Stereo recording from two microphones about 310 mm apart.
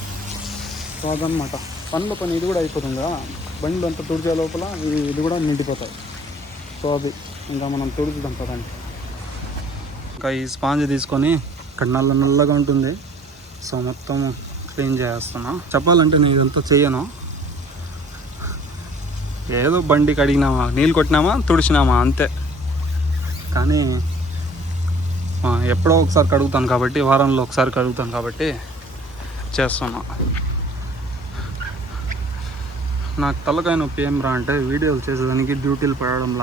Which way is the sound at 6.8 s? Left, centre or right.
Centre.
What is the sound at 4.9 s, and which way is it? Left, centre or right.
Speech, centre.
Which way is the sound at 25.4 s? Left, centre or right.
Centre.